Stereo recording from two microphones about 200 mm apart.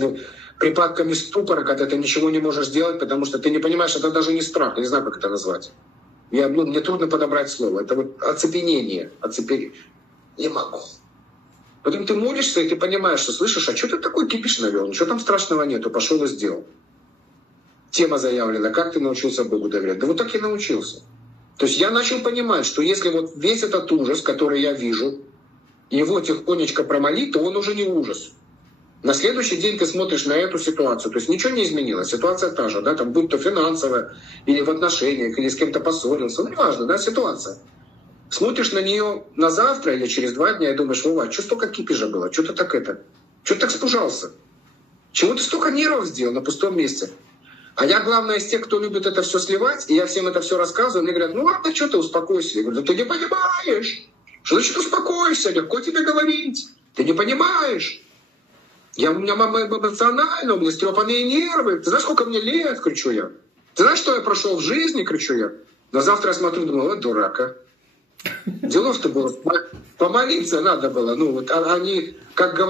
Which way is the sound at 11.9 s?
Centre (ahead or behind).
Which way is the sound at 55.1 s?
Centre (ahead or behind).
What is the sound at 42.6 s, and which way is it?
Speech, centre (ahead or behind).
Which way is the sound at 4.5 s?
25° right (ahead or behind).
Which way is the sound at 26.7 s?
20° right (ahead or behind).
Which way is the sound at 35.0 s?
Centre (ahead or behind).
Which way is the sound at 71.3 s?
20° right (ahead or behind).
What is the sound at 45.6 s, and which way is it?
Speech, centre (ahead or behind).